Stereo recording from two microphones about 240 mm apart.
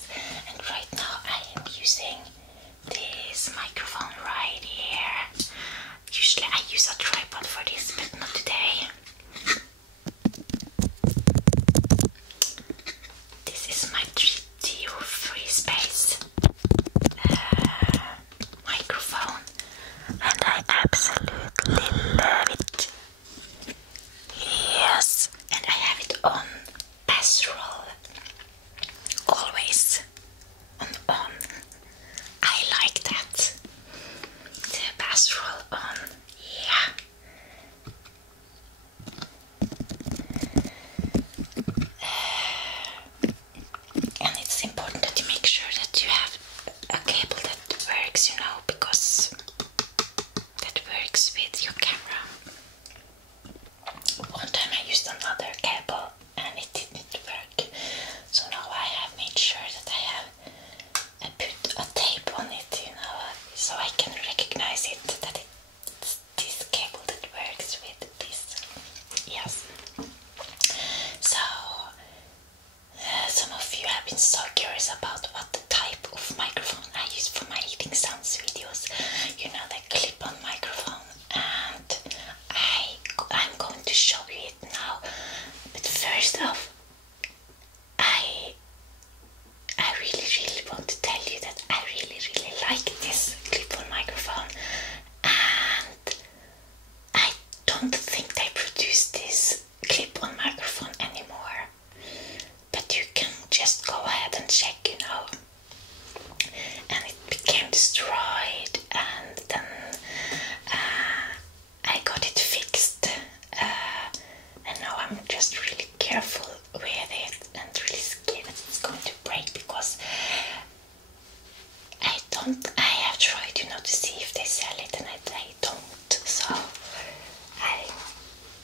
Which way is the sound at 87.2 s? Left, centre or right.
Centre.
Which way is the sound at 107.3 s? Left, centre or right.
Centre.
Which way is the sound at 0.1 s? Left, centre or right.
Centre.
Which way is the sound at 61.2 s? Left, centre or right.
Centre.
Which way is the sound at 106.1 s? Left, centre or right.
Centre.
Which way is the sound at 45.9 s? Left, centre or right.
Right.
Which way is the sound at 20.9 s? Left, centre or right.
Right.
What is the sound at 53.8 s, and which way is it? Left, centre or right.
Whispering, centre.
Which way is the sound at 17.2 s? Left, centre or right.
Centre.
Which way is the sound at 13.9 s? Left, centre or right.
Centre.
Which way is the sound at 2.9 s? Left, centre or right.
Centre.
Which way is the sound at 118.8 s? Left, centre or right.
Centre.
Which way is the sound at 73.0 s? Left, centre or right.
Centre.